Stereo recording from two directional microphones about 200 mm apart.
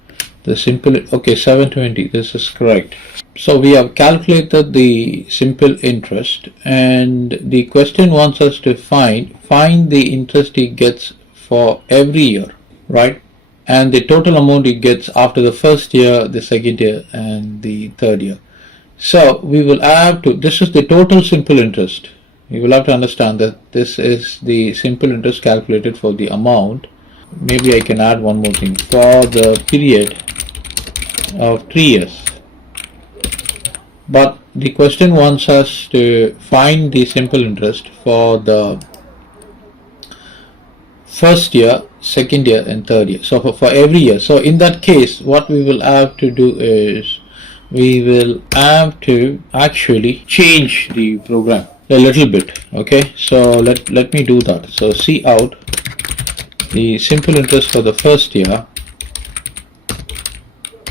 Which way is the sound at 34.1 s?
35° left (ahead or behind).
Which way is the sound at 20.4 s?
35° left (ahead or behind).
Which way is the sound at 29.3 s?
45° left (ahead or behind).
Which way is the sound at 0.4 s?
35° left (ahead or behind).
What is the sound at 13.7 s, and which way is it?
Speech, 35° left (ahead or behind).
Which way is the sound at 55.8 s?
50° left (ahead or behind).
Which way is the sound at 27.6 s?
35° left (ahead or behind).